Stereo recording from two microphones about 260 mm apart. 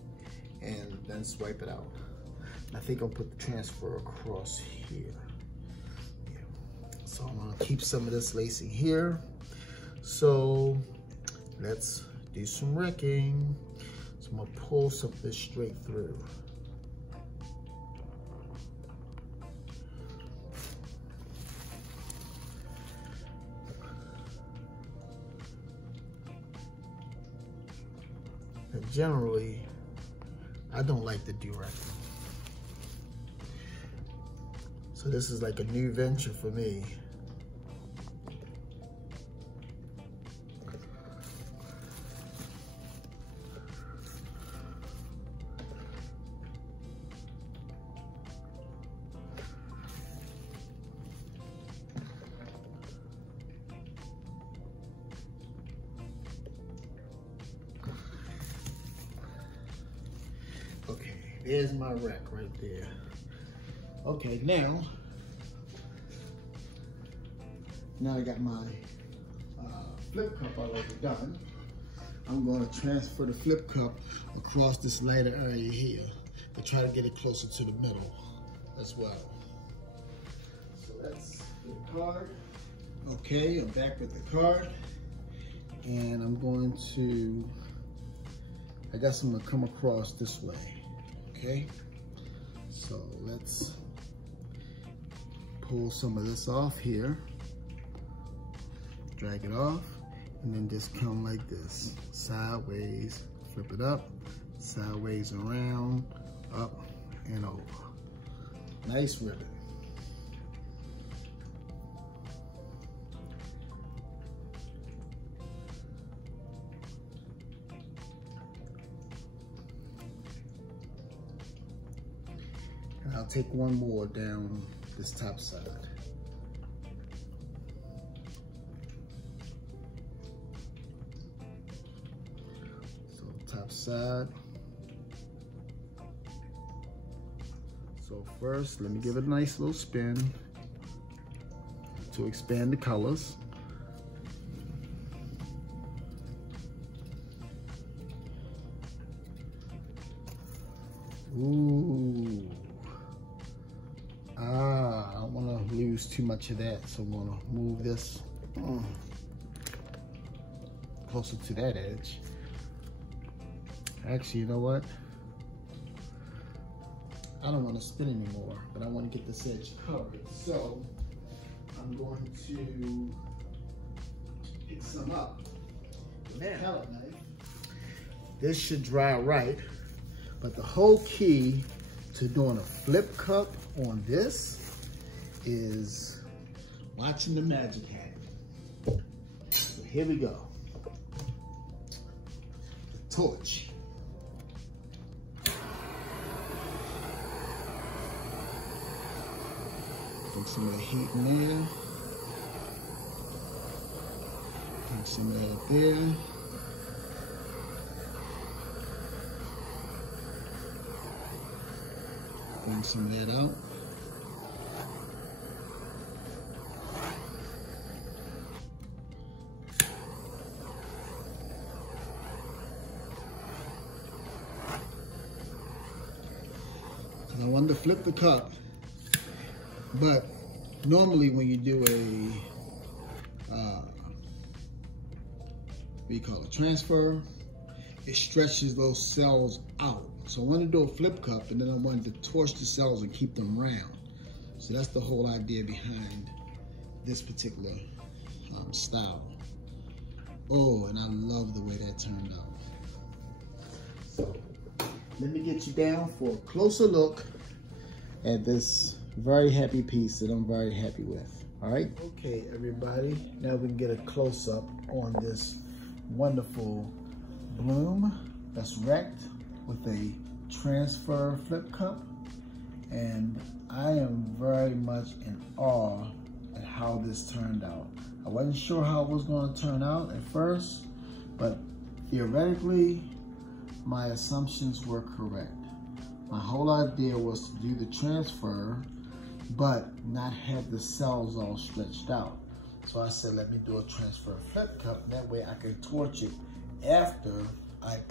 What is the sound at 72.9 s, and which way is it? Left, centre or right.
Speech, centre.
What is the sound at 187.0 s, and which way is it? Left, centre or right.
Speech, right.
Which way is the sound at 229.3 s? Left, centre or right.
Centre.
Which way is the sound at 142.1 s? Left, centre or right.
Centre.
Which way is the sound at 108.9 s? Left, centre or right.
Centre.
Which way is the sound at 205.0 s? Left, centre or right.
Right.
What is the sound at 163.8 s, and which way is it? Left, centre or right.
Speech, centre.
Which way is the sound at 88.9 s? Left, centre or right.
Centre.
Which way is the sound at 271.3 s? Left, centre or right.
Centre.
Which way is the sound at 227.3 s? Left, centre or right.
Right.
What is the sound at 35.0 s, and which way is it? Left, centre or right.
Speech, centre.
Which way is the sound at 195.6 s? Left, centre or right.
Centre.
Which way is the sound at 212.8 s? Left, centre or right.
Right.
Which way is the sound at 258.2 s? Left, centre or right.
Left.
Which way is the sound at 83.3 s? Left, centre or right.
Right.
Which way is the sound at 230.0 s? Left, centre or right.
Right.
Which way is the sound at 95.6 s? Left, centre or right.
Centre.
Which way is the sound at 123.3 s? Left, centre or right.
Centre.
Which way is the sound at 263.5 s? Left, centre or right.
Centre.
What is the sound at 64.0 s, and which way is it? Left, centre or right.
Speech, right.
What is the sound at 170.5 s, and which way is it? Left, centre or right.
Speech, right.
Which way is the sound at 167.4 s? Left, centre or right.
Right.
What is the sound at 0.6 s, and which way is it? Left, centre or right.
Speech, centre.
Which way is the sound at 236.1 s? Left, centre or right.
Right.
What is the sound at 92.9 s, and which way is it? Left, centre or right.
Speech, centre.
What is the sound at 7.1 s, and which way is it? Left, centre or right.
Speech, centre.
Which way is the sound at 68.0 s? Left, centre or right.
Left.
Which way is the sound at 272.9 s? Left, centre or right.
Centre.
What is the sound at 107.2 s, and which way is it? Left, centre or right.
Speech, centre.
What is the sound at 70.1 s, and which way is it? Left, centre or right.
Speech, left.